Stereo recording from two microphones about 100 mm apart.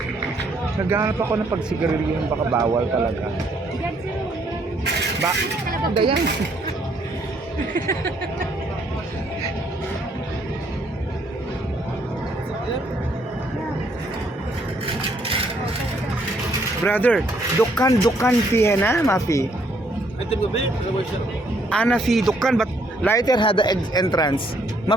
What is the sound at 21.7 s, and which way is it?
Speech, 10° left (ahead or behind).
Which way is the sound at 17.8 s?
35° left (ahead or behind).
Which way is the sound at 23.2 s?
40° left (ahead or behind).